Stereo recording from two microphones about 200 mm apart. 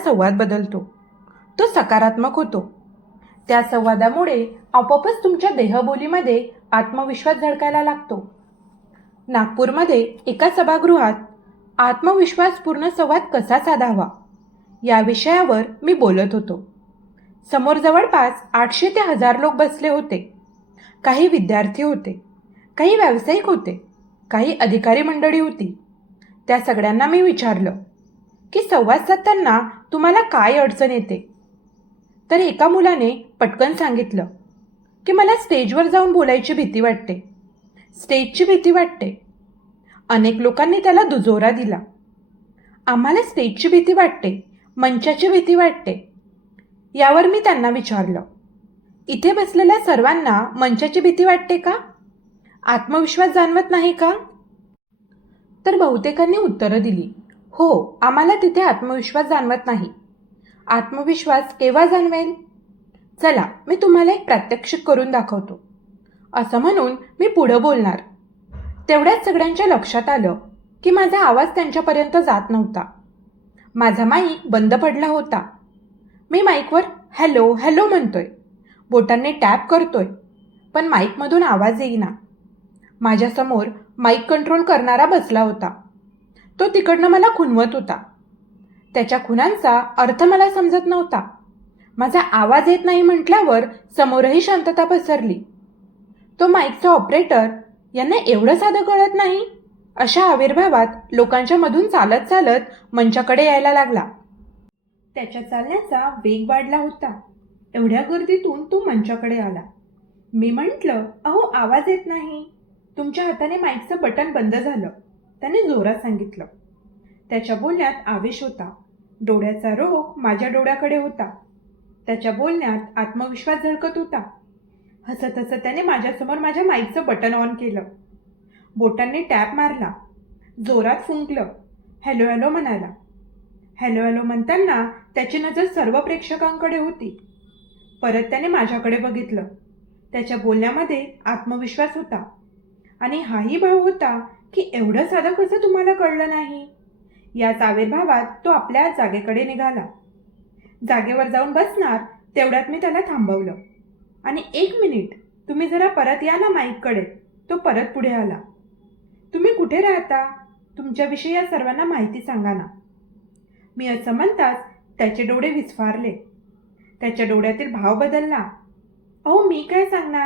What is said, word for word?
संवाद बदलतो. तो सकारात्मक होतो. त्या संवादामुळे आपोआपच तुमच्या देहबोलीमध्ये आत्मविश्वास झळकायला लागतो. नागपूरमध्ये एका सभागृहात आत्मविश्वासपूर्ण संवाद कसा साधावा या विषयावर मी बोलत होतो. समोर जवळपास आठशे ते हजार लोक बसले होते. काही विद्यार्थी होते, काही व्यावसायिक होते, काही अधिकारी मंडळी होती. त्या सगळ्यांना मी विचारलं की संवाद साधताना तुम्हाला काय अडचण येते. तर एका मुलाने पटकन सांगितलं की मला स्टेजवर जाऊन बोलायची भीती वाटते, स्टेजची भीती वाटते. अनेक लोकांनी त्याला दुजोरा दिला. आम्हाला स्टेजची भीती वाटते, मंचाची भीती वाटते. यावर मी त्यांना विचारलं, इथे बसलेल्या सर्वांना मंचाची भीती वाटते का? आत्मविश्वास जाणवत नाही का? तर बहुतेकांनी उत्तरं दिली, हो, आम्हाला तिथे आत्मविश्वास जाणवत नाही. आत्मविश्वास केव्हा जाणवेल? चला, मी तुम्हाला एक प्रात्यक्षिक करून दाखवतो. असं म्हणून मी पुढं बोलणार. तेवढ्याच सगळ्यांच्या लक्षात आलं की माझा आवाज त्यांच्यापर्यंत जात नव्हता. माझा माईक बंद पडला होता. मी माईकवर हॅलो हॅलो म्हणतोय, बोटांनी टॅप करतोय, पण माईकमधून आवाज येईना. माझ्यासमोर माईक कंट्रोल करणारा बसला होता. तो तिकडनं मला खुणवत होता. त्याच्या खुणांचा अर्थ मला समजत नव्हता. माझा आवाज येत नाही म्हटल्यावर समोरही शांतता पसरली. तो माईकचा ऑपरेटर यांना एवढं साधं कळत नाही. अशा आविर्भावात लोकांच्या मधून चालत चालत मंचाकडे यायला लागला. त्याच्या चालण्याचा वेग वाढला होता. एवढ्या गर्दीतून तो मंचाकडे आला. मी म्हटलं, अहो, आवाज येत नाही. तुमच्या हाताने माईकचं बटन बंद झालं, त्याने जोरात सांगितलं. त्याच्या बोलण्यात आवेश होता. डोळ्याचा रोख माझ्या डोळ्याकडे होता. त्याच्या बोलण्यात आत्मविश्वास झळकत होता. हसत हसत त्याने माझ्यासमोर माझ्या माईकचं बटन ऑन केलं. बोटांनी टॅप मारला. जोरात फुंकलं. हॅलो हॅलो म्हणाला. हॅलो हॅलो म्हणताना त्याची नजर सर्व प्रेक्षकांकडे होती. परत त्याने माझ्याकडे बघितलं. त्याच्या बोलण्यामध्ये आत्मविश्वास होता आणि हाही भाव होता की एवढं साधं कसं तुम्हाला कळलं नाही. याच आविर्भावात तो आपल्या जागेकडे निघाला. जागेवर जाऊन बसणार तेवढ्यात मी त्याला थांबवलं आणि एक मिनिट, तुम्ही जरा परत या ना माईककडे. तो परत पुढे आला. तुम्ही कुठे राहता? तुमच्याविषयी या सर्वांना माहिती सांगा ना. मी असं म्हणताच त्याचे डोळे विस्फारले. त्याच्या डोळ्यातील भाव बदलला. अहो, मी काय सांगणार?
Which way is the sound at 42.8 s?
20° right (ahead or behind).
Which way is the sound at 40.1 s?
15° right (ahead or behind).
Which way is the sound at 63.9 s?
15° right (ahead or behind).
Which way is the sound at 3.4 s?
20° right (ahead or behind).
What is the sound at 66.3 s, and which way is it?
A woman's voice, 15° right (ahead or behind).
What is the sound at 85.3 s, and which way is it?
A woman's voice, 20° right (ahead or behind).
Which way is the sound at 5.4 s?
10° right (ahead or behind).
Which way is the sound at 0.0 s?
15° right (ahead or behind).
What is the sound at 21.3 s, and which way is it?
A woman's voice, 15° right (ahead or behind).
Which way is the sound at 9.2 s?
15° right (ahead or behind).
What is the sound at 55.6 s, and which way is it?
A woman's voice, 15° right (ahead or behind).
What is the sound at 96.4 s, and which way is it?
A woman's voice, 15° right (ahead or behind).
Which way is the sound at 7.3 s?
15° right (ahead or behind).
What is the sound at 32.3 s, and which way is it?
A woman's voice, 15° right (ahead or behind).